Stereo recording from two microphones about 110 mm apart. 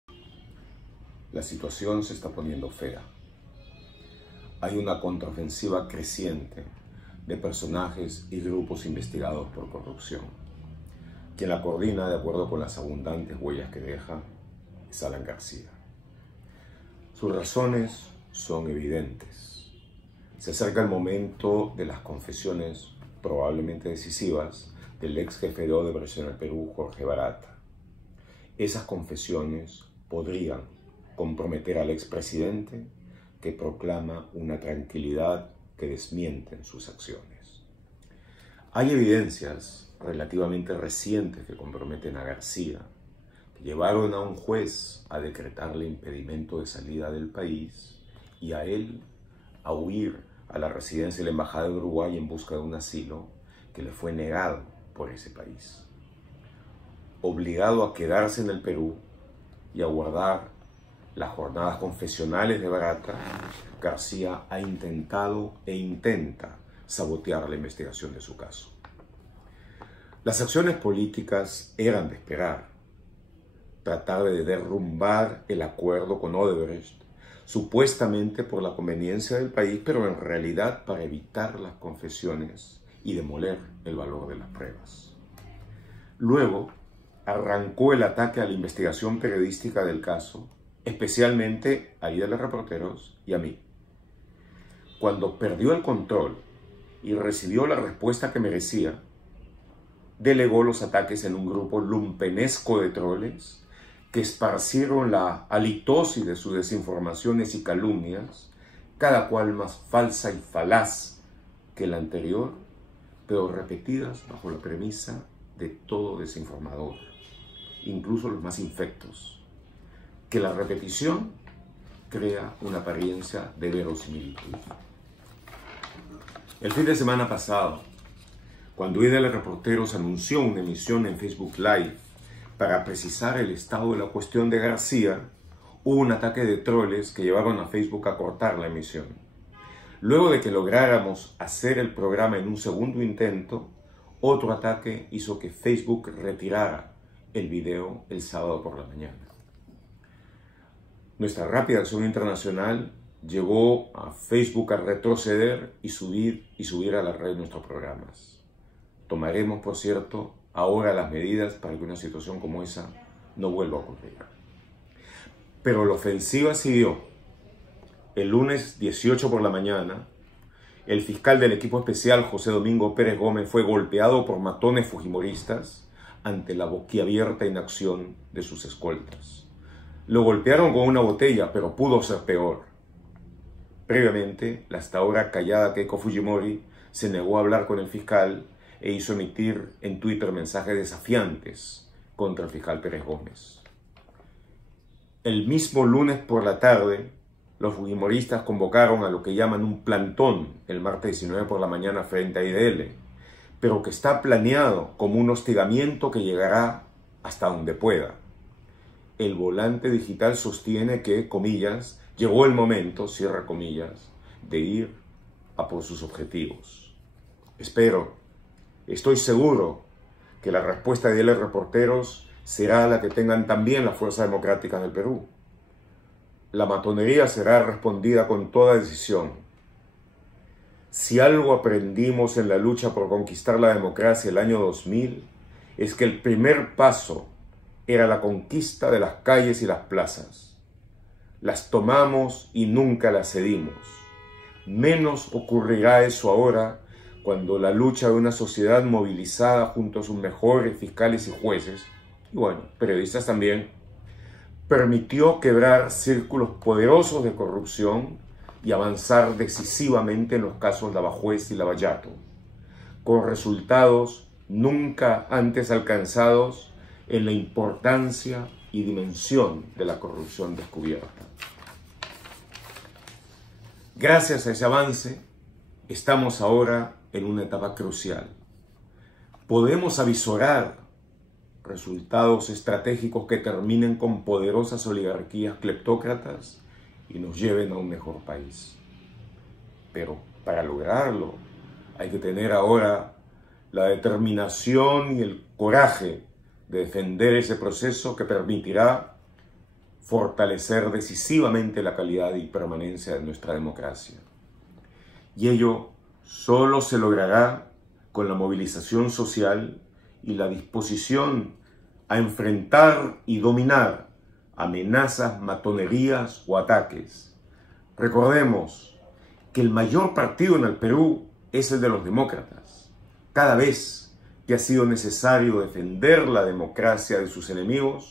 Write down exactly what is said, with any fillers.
La situación se está poniendo fea. Hay una contraofensiva creciente de personajes y grupos investigados por corrupción. Quien la coordina, de acuerdo con las abundantes huellas que deja, es Alan García. Sus razones son evidentes. Se acerca el momento de las confesiones, probablemente decisivas, del ex jefe de Odebrecht en el Perú, Jorge Barata. Esas confesiones podrían comprometer al expresidente, que proclama una tranquilidad que desmienten sus acciones. Hay evidencias relativamente recientes que comprometen a García, que llevaron a un juez a decretarle impedimento de salida del país y a él a huir a la residencia de la Embajada de Uruguay en busca de un asilo que le fue negado por ese país. Obligado a quedarse en el Perú y a guardar las jornadas confesionales de Barata, García ha intentado e intenta sabotear la investigación de su caso. Las acciones políticas eran de esperar. Tratar de derrumbar el acuerdo con Odebrecht, supuestamente por la conveniencia del país, pero en realidad para evitar las confesiones y demoler el valor de las pruebas. Luego, arrancó el ataque a la investigación periodística del caso, especialmente a Ida de los Reporteros y a mí. Cuando perdió el control y recibió la respuesta que merecía, delegó los ataques en un grupo lumpenesco de troles que esparcieron la halitosis de sus desinformaciones y calumnias, cada cual más falsa y falaz que la anterior, pero repetidas bajo la premisa de todo desinformador, incluso los más infectos, que la repetición crea una apariencia de verosimilitud. El fin de semana pasado, cuando Ida de los Reporteros anunció una emisión en Facebook Live para precisar el estado de la cuestión de García, hubo un ataque de troles que llevaron a Facebook a cortar la emisión. Luego de que lográramos hacer el programa en un segundo intento, otro ataque hizo que Facebook retirara el video el sábado por la mañana. Nuestra rápida acción internacional llevó a Facebook a retroceder y subir, y subir a la red nuestros programas. Tomaremos, por cierto, ahora las medidas para que una situación como esa no vuelva a ocurrir. Pero la ofensiva siguió. El lunes dieciocho por la mañana, el fiscal del equipo especial, José Domingo Pérez Gómez, fue golpeado por matones fujimoristas ante la boquiabierta inacción de sus escoltas. Lo golpearon con una botella, pero pudo ser peor. Previamente, la hasta ahora callada Keiko Fujimori se negó a hablar con el fiscal e hizo emitir en Twitter mensajes desafiantes contra el fiscal Pérez Gómez. El mismo lunes por la tarde, los fujimoristas convocaron a lo que llaman un plantón el martes diecinueve por la mañana frente a I D L, pero que está planeado como un hostigamiento que llegará hasta donde pueda. El Volante Digital sostiene que, comillas, llegó el momento, cierra comillas, de ir a por sus objetivos. Espero, estoy seguro que la respuesta de I D L Reporteros será la que tengan también las fuerzas democráticas del Perú. La matonería será respondida con toda decisión. Si algo aprendimos en la lucha por conquistar la democracia el año dos mil, es que el primer paso era la conquista de las calles y las plazas. Las tomamos y nunca las cedimos. Menos ocurrirá eso ahora cuando la lucha de una sociedad movilizada junto a sus mejores fiscales y jueces, y bueno, periodistas también, permitió quebrar círculos poderosos de corrupción y avanzar decisivamente en los casos Lavajuez y Lavallato, con resultados nunca antes alcanzados en la importancia y dimensión de la corrupción descubierta. Gracias a ese avance, estamos ahora en una etapa crucial. Podemos avisorar resultados estratégicos que terminen con poderosas oligarquías cleptócratas y nos lleven a un mejor país. Pero para lograrlo hay que tener ahora la determinación y el coraje de defender ese proceso que permitirá fortalecer decisivamente la calidad y permanencia de nuestra democracia. Y ello solo se logrará con la movilización social y la disposición a enfrentar y dominar amenazas, matonerías o ataques. Recordemos que el mayor partido en el Perú es el de los demócratas. Cada vez que ha sido necesario defender la democracia de sus enemigos,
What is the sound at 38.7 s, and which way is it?
Speech, 10° left (ahead or behind).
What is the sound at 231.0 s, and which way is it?
Speech, 10° left (ahead or behind).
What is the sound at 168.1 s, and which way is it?
Speech, 5° left (ahead or behind).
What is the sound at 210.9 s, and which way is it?
Speech, 10° left (ahead or behind).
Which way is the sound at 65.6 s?
5° left (ahead or behind).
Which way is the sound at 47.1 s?
10° left (ahead or behind).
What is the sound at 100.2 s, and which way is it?
Speech, 5° left (ahead or behind).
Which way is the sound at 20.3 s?
5° left (ahead or behind).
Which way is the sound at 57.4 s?
10° left (ahead or behind).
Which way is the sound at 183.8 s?
10° left (ahead or behind).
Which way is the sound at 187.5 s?
5° left (ahead or behind).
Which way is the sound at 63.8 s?
15° left (ahead or behind).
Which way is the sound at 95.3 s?
5° left (ahead or behind).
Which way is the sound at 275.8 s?
10° left (ahead or behind).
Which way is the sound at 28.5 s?
10° left (ahead or behind).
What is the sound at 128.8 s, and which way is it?
Speech, 10° left (ahead or behind).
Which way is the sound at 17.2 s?
10° left (ahead or behind).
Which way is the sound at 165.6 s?
10° left (ahead or behind).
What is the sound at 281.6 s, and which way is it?
Speech, 10° left (ahead or behind).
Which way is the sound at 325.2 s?
5° left (ahead or behind).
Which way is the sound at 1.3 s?
10° left (ahead or behind).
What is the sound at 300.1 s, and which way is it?
Speech, 5° left (ahead or behind).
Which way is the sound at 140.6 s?
5° left (ahead or behind).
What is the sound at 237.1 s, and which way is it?
Speech, 5° right (ahead or behind).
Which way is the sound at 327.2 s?
5° left (ahead or behind).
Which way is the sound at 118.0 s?
5° left (ahead or behind).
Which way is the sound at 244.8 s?
5° left (ahead or behind).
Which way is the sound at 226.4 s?
10° left (ahead or behind).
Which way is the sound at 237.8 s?
10° left (ahead or behind).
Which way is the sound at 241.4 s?
5° left (ahead or behind).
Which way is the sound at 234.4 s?
10° left (ahead or behind).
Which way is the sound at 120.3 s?
10° left (ahead or behind).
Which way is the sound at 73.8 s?
10° left (ahead or behind).